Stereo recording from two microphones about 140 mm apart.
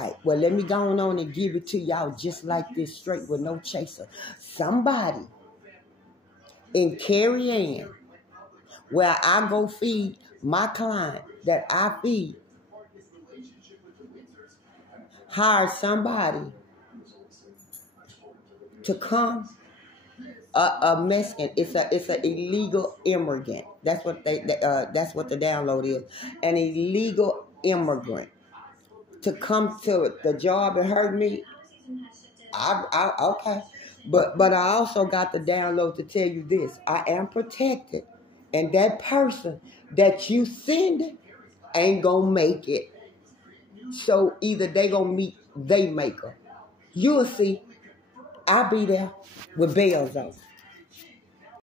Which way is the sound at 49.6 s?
55° left (ahead or behind).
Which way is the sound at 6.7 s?
40° left (ahead or behind).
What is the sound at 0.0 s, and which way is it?
Speech, 40° left (ahead or behind).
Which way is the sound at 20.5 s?
35° left (ahead or behind).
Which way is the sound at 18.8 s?
40° left (ahead or behind).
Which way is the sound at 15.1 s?
40° left (ahead or behind).